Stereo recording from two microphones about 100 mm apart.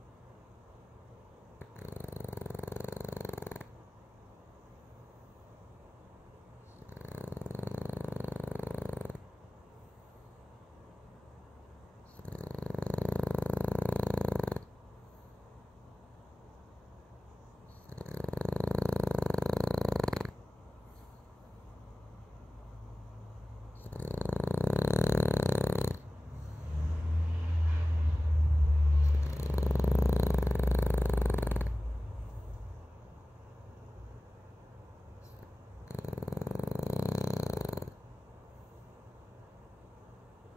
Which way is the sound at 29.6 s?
30° left (ahead or behind).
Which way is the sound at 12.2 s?
10° left (ahead or behind).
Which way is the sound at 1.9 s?
25° left (ahead or behind).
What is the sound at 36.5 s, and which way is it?
Purr, 30° left (ahead or behind).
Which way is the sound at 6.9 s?
25° left (ahead or behind).